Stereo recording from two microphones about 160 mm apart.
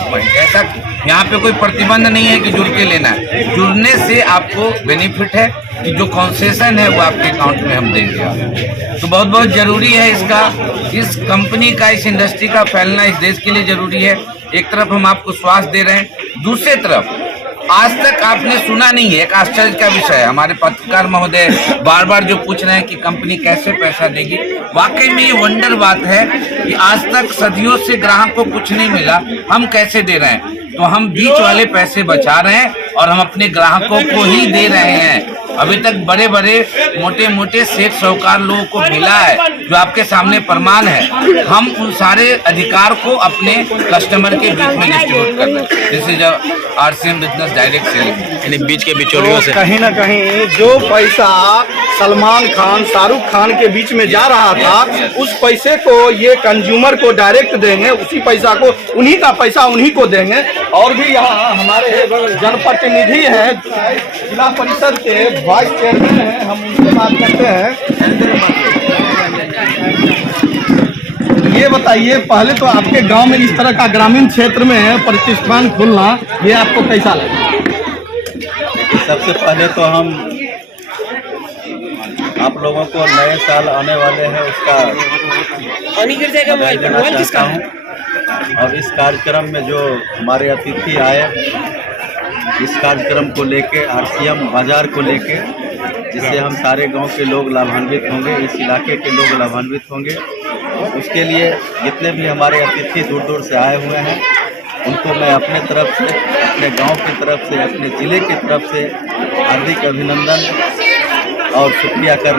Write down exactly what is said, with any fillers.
ऐसा यहाँ पे कोई प्रतिबंध नहीं है कि जुड़ के लेना है। जुड़ने से आपको बेनिफिट है कि जो कॉन्सेशन है वो आपके अकाउंट में हम देंगे। तो बहुत बहुत ज़रूरी है इसका, इस कंपनी का, इस इंडस्ट्री का फैलना इस देश के लिए ज़रूरी है। एक तरफ हम आपको स्वास्थ्य दे रहे हैं, दूसरी तरफ आज तक आपने सुना नहीं है, एक आश्चर्य का विषय है। हमारे पत्रकार महोदय बार बार जो पूछ रहे हैं कि कंपनी कैसे पैसा देगी, वाकई में ये वंडर बात है कि आज तक सदियों से ग्राहक को कुछ नहीं मिला, हम कैसे दे रहे हैं। तो हम बीच वाले पैसे बचा रहे हैं और हम अपने ग्राहकों को ही दे रहे हैं। अभी तक बड़े बड़े मोटे मोटे सेठ साहूकार लोगों को मिला है, जो आपके सामने प्रमाण है। हम उन सारे अधिकार को अपने कस्टमर के बीच में डिस्ट्रीब्यूट कर रहे हैं। This is RCM business direct selling, यानी बीच के बिचौलियों से कहीं ना कहीं जो पैसा सलमान खान, शाहरुख खान के बीच में जा रहा था, उस पैसे को ये कंज्यूमर को डायरेक्ट देंगे, उसी पैसा को, उन्हीं का पैसा उन्हीं को देंगे। और भी यहाँ हमारे जनप्रतिनिधि हैं, जिला परिषद के वाइस चेयरमैन हैं, हम उनसे बात करते हैं। ये बताइए, पहले तो आपके गांव में इस तरह का ग्रामीण क्षेत्र में प्रतिष्ठान खुलना, ये आपको कैसा लगा? सबसे पहले तो हम आप लोगों को नए साल आने वाले हैं उसका बधाई किसका हूँ। और इस कार्यक्रम में जो हमारे अतिथि आए, इस कार्यक्रम को लेके, आरसीएम बाजार को लेके, जिससे हम सारे गांव के लोग लाभान्वित होंगे, इस इलाके के लोग लाभान्वित होंगे, उसके लिए जितने भी हमारे अतिथि दूर दूर से आए हुए हैं, उनको मैं अपने तरफ से, अपने गांव की तरफ से, अपने ज़िले की तरफ से हार्दिक अभिनंदन और शुक्रिया कर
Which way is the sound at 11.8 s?
25° left (ahead or behind).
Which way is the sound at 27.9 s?
25° left (ahead or behind).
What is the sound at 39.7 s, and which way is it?
A man's voice, 20° left (ahead or behind).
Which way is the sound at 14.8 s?
25° left (ahead or behind).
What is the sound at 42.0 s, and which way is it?
A man's voice, 20° left (ahead or behind).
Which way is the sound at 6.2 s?
25° left (ahead or behind).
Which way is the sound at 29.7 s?
30° left (ahead or behind).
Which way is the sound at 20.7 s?
30° left (ahead or behind).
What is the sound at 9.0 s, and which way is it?
A man's voice, 20° left (ahead or behind).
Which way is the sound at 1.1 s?
25° left (ahead or behind).